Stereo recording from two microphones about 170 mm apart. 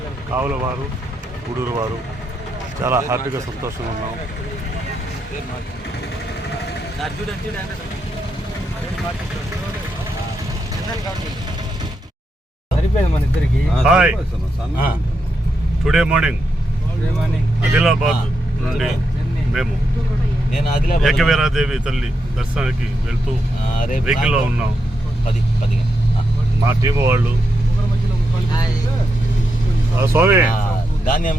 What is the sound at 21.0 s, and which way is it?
Speech, centre (ahead or behind).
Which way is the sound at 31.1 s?
50° left (ahead or behind).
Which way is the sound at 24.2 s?
5° right (ahead or behind).